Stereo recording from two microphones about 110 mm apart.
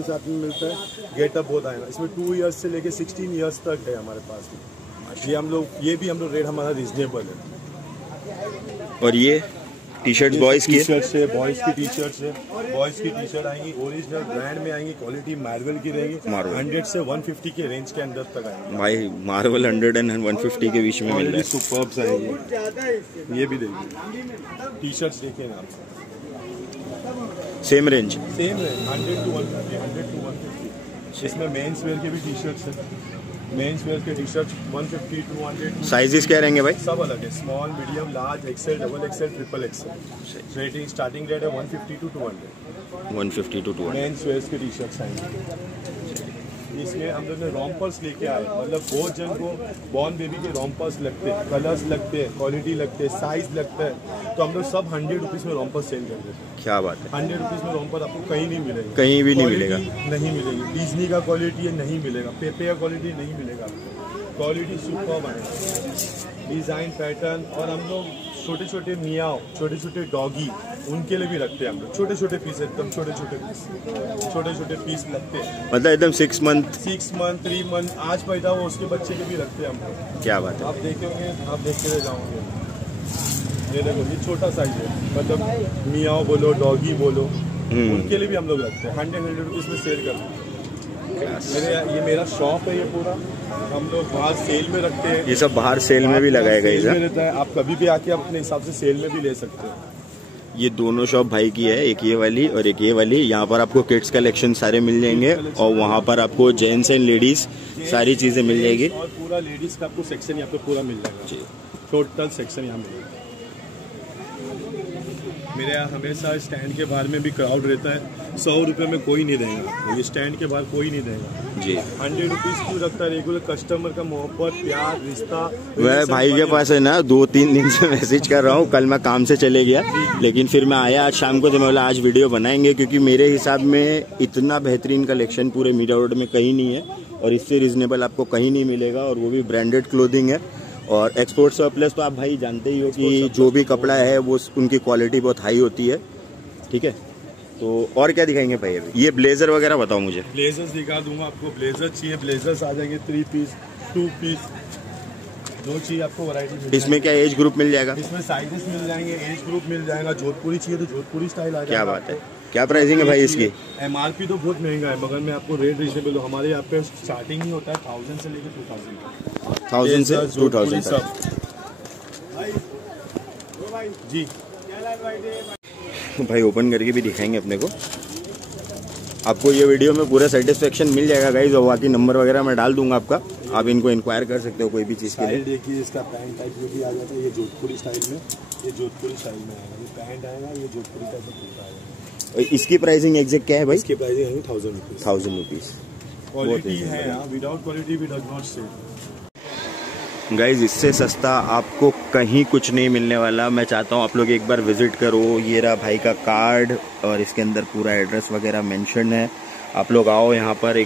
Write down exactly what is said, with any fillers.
साथ में मिलता है। गेटअप बहुत आएगा इसमें, टू इयर्स से लेके सिक्सटीन इयर्स तक है हमारे पास में। ये हम लोग ये भी हम लोग रेट हमारा रीजनेबल है। और ये टी शर्ट बॉयज की टी शर्ट्स है, बॉयज की टी शर्ट्स है, बॉयज की टी शर्ट आएंगी ओरिजिनल ब्रांड में आएंगी, क्वालिटी मार्वल की रहेगी, हंड्रेड से वन फिफ्टी के रेंज के अंदर तक आएंगे भाई। Marvel hundred and one fifty के बीच में मिल रहा है। सुपर्ब्स आएंगे, ये भी देखिए टी शर्ट्स देखिए ना, same range same range hundred to one fifty hundred to one fifty. इसमें मेंस वेयर के भी टी शर्ट्स है, मेंस वेयर के T shirt one fifty two hundred. Sizes क्या रहेंगे भाई? सब अलग है, small medium large XL double XL triple XL. Rating starting rate है one fifty to two hundred. One fifty to two hundred men's wear के T shirts आएंगे। इसमें हम लोग ने रॉम्पर्स लेके आए, मतलब बहुत जन को बॉर्न बेबी के रॉम्पर्स लगते हैं, कलर्स लगते हैं, क्वालिटी लगते हैं, साइज लगता है, तो हम लोग सब हंड्रेड रुपीज़ में रॉम्पर्स सेल कर देते हैं। क्या बात है, हंड्रेड रुपीज़ में रॉम्पर आपको कहीं नहीं मिलेगा, कहीं भी नहीं मिलेगा, नहीं मिलेगी। डिज्नी का क्वालिटी है नहीं मिलेगा, पेपे का क्वालिटी नहीं मिलेगा आपको, क्वालिटी सुपर्ब आएगा, डिज़ाइन पैटर्न। और हम लोग छोटे छोटे मियाओ, छोटे छोटे डॉगी, उनके लिए भी रखते हैं हम लोग छोटे छोटे पीस, एकदम छोटे छोटे पीस, छोटे छोटे पीस लगते हैं, मतलब एकदम six month six month three month आज पैदा हो उसके बच्चे के भी रखते हैं हम लोग। क्या बात है, आप देखेंगे आप देखते रह जाओगे। ये देखो ये छोटा साइज है, मतलब मियाओ बोलो डॉगी बोलो, उनके लिए भी हम लोग रखते हैं, हंड्रेड हंड्रेड रुपीज़ में सेल करते हैं। मेरे ये मेरा शॉप है, ये पूरा हम लोग बाहर सेल में रखते हैं। ये सब बाहर सेल में भी लगाएगा रहता है, आप कभी भी आके अपने हिसाब से सेल में भी ले सकते हैं। ये दोनों शॉप भाई की है, एक ये वाली और एक ये वाली। यहाँ पर आपको किड्स कलेक्शन सारे मिल जाएंगे और वहाँ पर आपको जेंट्स एंड लेडीज सारी चीजें मिल जाएगी। और पूरा लेडीज का आपको सेक्शन यहाँ पे पूरा मिल जाएगा, टोटल सेक्शन यहाँ मिलेगा। मेरे यहाँ हमेशा स्टैंड के बाहर में भी क्राउड रहता है, सौ रुपये में कोई नहीं देगा, ये स्टैंड के बाहर कोई नहीं देगा जी। हंड्रेड रुपीज़ क्यों रखता है, रेगुलर कस्टमर का मोहब्बत प्यार रिश्ता। मैं भाई के पास है ना दो तीन दिन से मैसेज कर रहा हूँ, कल मैं काम से चले गया, लेकिन फिर मैं आया आज शाम को, तो मैं बोला आज वीडियो बनाएंगे, क्योंकि मेरे हिसाब में इतना बेहतरीन कलेक्शन पूरे मीडिया रोड में कहीं नहीं है और इससे रिजनेबल आपको कहीं नहीं मिलेगा, और वो भी ब्रांडेड क्लोथिंग है और एक्सपोर्ट सरप्लस। तो आप भाई जानते ही हो कि जो भी कपड़ा है वो उनकी क्वालिटी बहुत हाई होती है, ठीक है। तो और क्या दिखाएंगे भाई अभी? ये ब्लेजर वगैरह बताओ मुझे। ब्लेजर्स दिखा दूंगा आपको, ब्लेजर चाहिए ब्लेजर्स आ जाएंगे, थ्री पीस टू पीस जो चाहिए आपको वैरायटी। इसमें क्या एज ग्रुप मिल जाएगा? इसमें साइजेस मिल जाएंगे, एज ग्रुप मिल जाएगा, जोधपुरी चाहिए तो जोधपुरी स्टाइल आ जाएगा। क्या बात है, क्या प्राइसिंग है भाई इसकी? एमआरपी तो बहुत महंगा है, मगर मैं आपको रेट रीजनेबल हूँ। हमारे यहाँ पे स्टार्टिंग ही होता है थाउजेंड से लेकर टू थाउजेंड थाउजेंड से टू थाउजेंड तक जी। भाई ओपन करके भी दिखाएंगे अपने को, आपको ये वीडियो में पूरा सेटिस्फेक्शन मिल जाएगा गाइस, और बाकी नंबर वगैरह मैं डाल दूंगा आपका, आप इनको इंक्वायर कर सकते हो कोई भी चीज़ के लिए। देखिए इसका पैंट टाइप जो भी आ जाता है, ये जोधपुरी स्टाइल में, ये जोधपुरी स्टाइल में आएगा, ये पैंट आएगा, ये जोधपुरी टाइप में कुर्ता आएगा। इसकी प्राइसिंग एग्जैक्ट क्या है भाई? इसकी प्राइसिंग है thousand rupees thousand rupees quality है, without quality we does not cell. Guys इससे सस्ता आपको कहीं कुछ नहीं मिलने वाला। मैं चाहता हूँ आप लोग एक बार विजिट करो। ये रहा भाई का कार्ड और इसके अंदर पूरा एड्रेस वगैरह मेंशन है, आप लोग आओ यहाँ पर।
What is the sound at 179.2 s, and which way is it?
Speech, centre (ahead or behind).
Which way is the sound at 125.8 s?
35° left (ahead or behind).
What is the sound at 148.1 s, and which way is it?
Speech, 25° left (ahead or behind).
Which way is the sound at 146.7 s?
50° left (ahead or behind).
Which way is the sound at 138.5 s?
60° left (ahead or behind).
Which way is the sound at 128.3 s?
15° left (ahead or behind).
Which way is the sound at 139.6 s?
35° left (ahead or behind).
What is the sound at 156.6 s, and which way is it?
A man's voice, 45° left (ahead or behind).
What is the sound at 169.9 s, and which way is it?
Speech, 5° left (ahead or behind).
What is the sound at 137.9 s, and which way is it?
A man's voice, 35° left (ahead or behind).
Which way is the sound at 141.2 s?
50° left (ahead or behind).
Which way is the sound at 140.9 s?
30° left (ahead or behind).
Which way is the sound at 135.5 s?
55° left (ahead or behind).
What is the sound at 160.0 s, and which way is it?
Speech, centre (ahead or behind).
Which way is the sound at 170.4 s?
20° left (ahead or behind).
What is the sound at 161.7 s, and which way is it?
Speech, 35° left (ahead or behind).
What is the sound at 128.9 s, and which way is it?
Speech, 35° left (ahead or behind).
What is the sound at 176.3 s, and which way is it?
Speech, 25° left (ahead or behind).